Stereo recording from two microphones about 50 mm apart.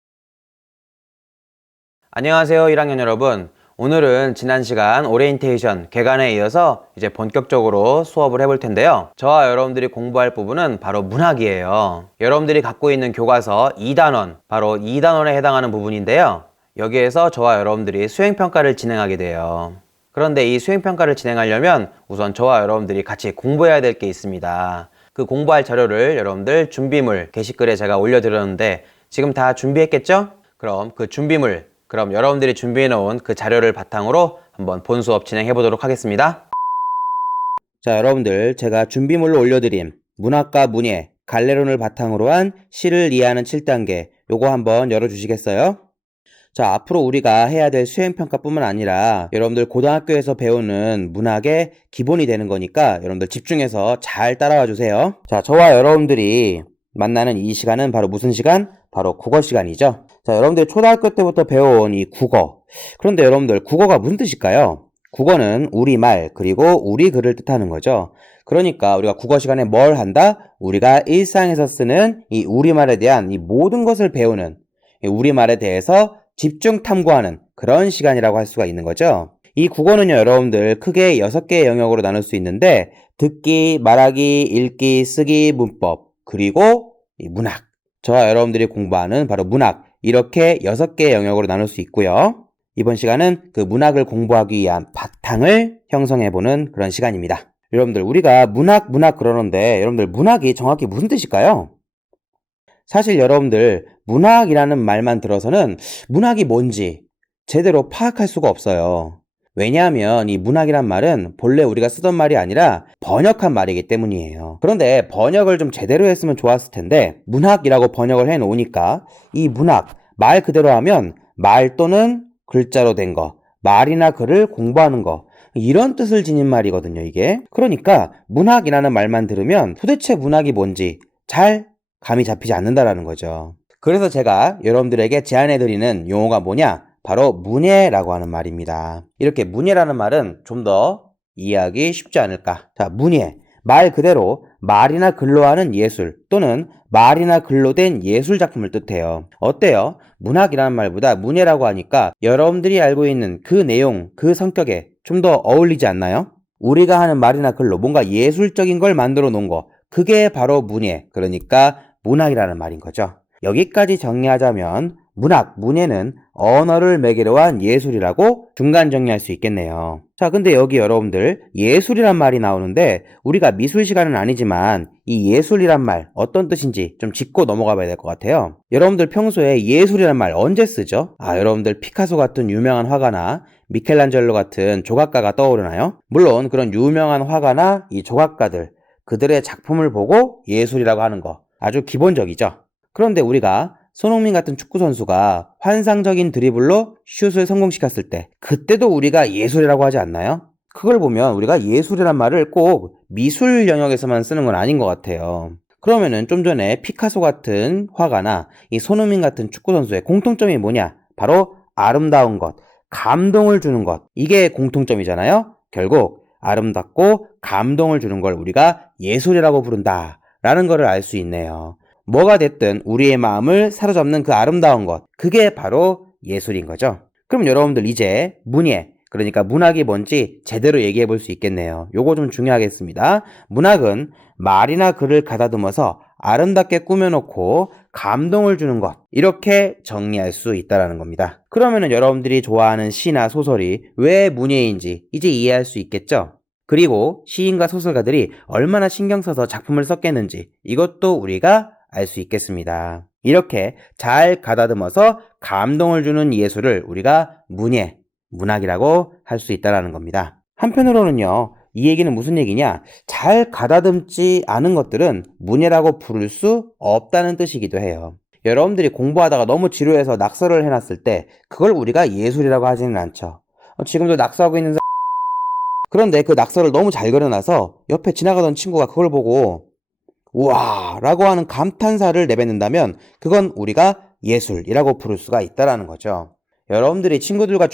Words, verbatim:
안녕하세요 일 학년 여러분. 오늘은 지난 시간 오리엔테이션 개관에 이어서 이제 본격적으로 수업을 해볼 텐데요. 저와 여러분들이 공부할 부분은 바로 문학이에요. 여러분들이 갖고 있는 교과서 이 단원, 바로 이 단원에 해당하는 부분인데요. 여기에서 저와 여러분들이 수행평가를 진행하게 돼요. 그런데 이 수행평가를 진행하려면 우선 저와 여러분들이 같이 공부해야 될 게 있습니다. 그 공부할 자료를 여러분들 준비물 게시글에 제가 올려드렸는데 지금 다 준비했겠죠? 그럼 그 준비물, 그럼 여러분들이 준비해 놓은 그 자료를 바탕으로 한번 본 수업 진행해 보도록 하겠습니다. 자, 여러분들 제가 준비물로 올려드린 문학과 문예, 갈래론을 바탕으로 한 시를 이해하는 칠 단계, 요거 한번 열어주시겠어요? 자, 앞으로 우리가 해야 될 수행평가뿐만 아니라 여러분들 고등학교에서 배우는 문학의 기본이 되는 거니까 여러분들 집중해서 잘 따라와 주세요. 자, 저와 여러분들이 만나는 이 시간은 바로 무슨 시간? 바로 국어 시간이죠. 자, 여러분들 초등학교 때부터 배워온 이 국어. 그런데 여러분들 국어가 무슨 뜻일까요? 국어는 우리말 그리고 우리 글을 뜻하는 거죠. 그러니까 우리가 국어 시간에 뭘 한다? 우리가 일상에서 쓰는 이 우리말에 대한 이 모든 것을 배우는, 이 우리말에 대해서 집중 탐구하는 그런 시간이라고 할 수가 있는 거죠. 이 국어는요, 여러분들 크게 여섯 개의 영역으로 나눌 수 있는데 듣기, 말하기, 읽기, 쓰기, 문법, 그리고 이 문학. 저와 여러분들이 공부하는 바로 문학, 이렇게 여섯 개의 영역으로 나눌 수 있고요. 이번 시간은 그 문학을 공부하기 위한 바탕을 형성해보는 그런 시간입니다. 여러분들 우리가 문학, 문학 그러는데 여러분들 문학이 정확히 무슨 뜻일까요? 사실 여러분들 문학이라는 말만 들어서는 문학이 뭔지 제대로 파악할 수가 없어요. 왜냐하면 이 문학이란 말은 본래 우리가 쓰던 말이 아니라 번역한 말이기 때문이에요. 그런데 번역을 좀 제대로 했으면 좋았을 텐데 문학이라고 번역을 해 놓으니까 이 문학, 말 그대로 하면 말 또는 글자로 된 거, 말이나 글을 공부하는 거, 이런 뜻을 지닌 말이거든요, 이게. 그러니까 문학이라는 말만 들으면 도대체 문학이 뭔지 잘 감이 잡히지 않는다라는 거죠. 그래서 제가 여러분들에게 제안해드리는 용어가 뭐냐? 바로 문예라고 하는 말입니다. 이렇게 문예라는 말은 좀 더 이해하기 쉽지 않을까? 자, 문예. 말 그대로 말이나 글로 하는 예술 또는 말이나 글로 된 예술 작품을 뜻해요. 어때요? 문학이라는 말보다 문예라고 하니까 여러분들이 알고 있는 그 내용, 그 성격에 좀 더 어울리지 않나요? 우리가 하는 말이나 글로 뭔가 예술적인 걸 만들어 놓은 거, 그게 바로 문예, 그러니까 문학이라는 말인 거죠. 여기까지 정리하자면 문학, 문예는 언어를 매개로 한 예술이라고 중간 정리할 수 있겠네요. 자, 근데 여기 여러분들 예술이란 말이 나오는데 우리가 미술 시간은 아니지만 이 예술이란 말 어떤 뜻인지 좀 짚고 넘어가 봐야 될 것 같아요. 여러분들 평소에 예술이란 말 언제 쓰죠? 아, 여러분들 피카소 같은 유명한 화가나 미켈란젤로 같은 조각가가 떠오르나요? 물론 그런 유명한 화가나 이 조각가들, 그들의 작품을 보고 예술이라고 하는 거 아주 기본적이죠. 그런데 우리가 손흥민 같은 축구선수가 환상적인 드리블로 슛을 성공시켰을 때 그때도 우리가 예술이라고 하지 않나요? 그걸 보면 우리가 예술이란 말을 꼭 미술 영역에서만 쓰는 건 아닌 것 같아요. 그러면은 좀 전에 피카소 같은 화가나 이 손흥민 같은 축구선수의 공통점이 뭐냐? 바로 아름다운 것, 감동을 주는 것, 이게 공통점이잖아요. 결국 아름답고 감동을 주는 걸 우리가 예술이라고 부른다 라는 거를 알 수 있네요. 뭐가 됐든 우리의 마음을 사로잡는 그 아름다운 것, 그게 바로 예술인 거죠. 그럼 여러분들 이제 문예, 그러니까 문학이 뭔지 제대로 얘기해 볼 수 있겠네요. 요거 좀 중요하겠습니다. 문학은 말이나 글을 가다듬어서 아름답게 꾸며놓고 감동을 주는 것, 이렇게 정리할 수 있다는 겁니다. 그러면은 여러분들이 좋아하는 시나 소설이 왜 문예인지 이제 이해할 수 있겠죠? 그리고 시인과 소설가들이 얼마나 신경 써서 작품을 썼겠는지 이것도 우리가 알 수 있겠습니다. 이렇게 잘 가다듬어서 감동을 주는 예술을 우리가 문예, 문학이라고 할 수 있다는 겁니다. 한편으로는요, 이 얘기는 무슨 얘기냐? 잘 가다듬지 않은 것들은 문예라고 부를 수 없다는 뜻이기도 해요. 여러분들이 공부하다가 너무 지루해서 낙서를 해놨을 때 그걸 우리가 예술이라고 하지는 않죠. 지금도 낙서하고 있는 사람... 그런데 그 낙서를 너무 잘 그려놔서 옆에 지나가던 친구가 그걸 보고 우와 라고 하는 감탄사를 내뱉는다면 그건 우리가 예술이라고 부를 수가 있다는 거죠. 여러분들이 친구들과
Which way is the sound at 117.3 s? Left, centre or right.
Centre.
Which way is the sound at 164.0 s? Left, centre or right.
Centre.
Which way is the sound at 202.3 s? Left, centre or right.
Left.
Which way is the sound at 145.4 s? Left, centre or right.
Left.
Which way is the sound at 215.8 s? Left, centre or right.
Left.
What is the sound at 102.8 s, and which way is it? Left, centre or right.
Speech, left.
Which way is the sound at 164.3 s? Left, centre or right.
Left.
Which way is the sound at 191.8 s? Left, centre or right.
Left.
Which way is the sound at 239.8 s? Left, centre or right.
Left.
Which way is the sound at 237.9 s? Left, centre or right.
Centre.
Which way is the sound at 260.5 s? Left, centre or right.
Left.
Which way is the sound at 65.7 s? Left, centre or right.
Left.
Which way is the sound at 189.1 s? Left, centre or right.
Centre.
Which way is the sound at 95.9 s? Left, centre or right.
Left.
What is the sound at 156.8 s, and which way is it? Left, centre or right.
Speech, left.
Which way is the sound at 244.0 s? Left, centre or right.
Centre.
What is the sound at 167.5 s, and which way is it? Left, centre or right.
Speech, left.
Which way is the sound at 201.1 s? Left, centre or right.
Left.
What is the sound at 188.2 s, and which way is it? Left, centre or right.
Speech, left.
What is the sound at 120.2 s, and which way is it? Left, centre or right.
Speech, left.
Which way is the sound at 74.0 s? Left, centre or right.
Left.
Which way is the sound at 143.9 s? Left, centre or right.
Left.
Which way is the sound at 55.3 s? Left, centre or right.
Left.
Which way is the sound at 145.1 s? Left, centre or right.
Left.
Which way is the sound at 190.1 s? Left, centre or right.
Left.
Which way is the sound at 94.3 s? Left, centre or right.
Left.